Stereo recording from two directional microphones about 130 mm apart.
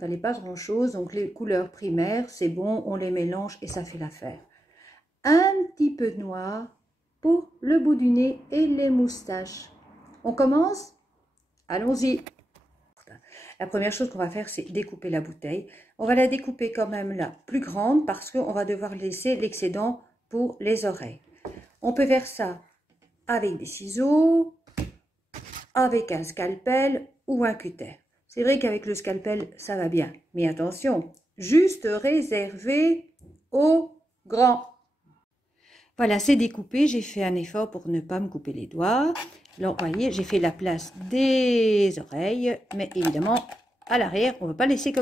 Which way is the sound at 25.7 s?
25° left (ahead or behind).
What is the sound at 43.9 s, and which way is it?
Speech, centre (ahead or behind).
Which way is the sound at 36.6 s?
5° left (ahead or behind).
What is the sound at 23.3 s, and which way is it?
A woman's voice, 20° left (ahead or behind).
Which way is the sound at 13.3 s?
20° left (ahead or behind).